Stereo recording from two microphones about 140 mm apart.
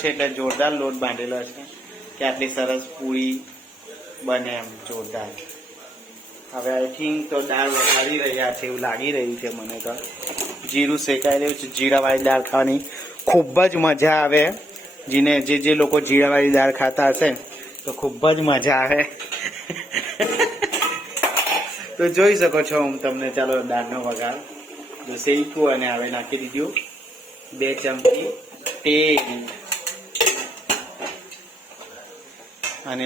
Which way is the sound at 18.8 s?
10° left (ahead or behind).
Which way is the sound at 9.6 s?
10° right (ahead or behind).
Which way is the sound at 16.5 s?
15° left (ahead or behind).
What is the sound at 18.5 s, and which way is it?
Speech, 25° left (ahead or behind).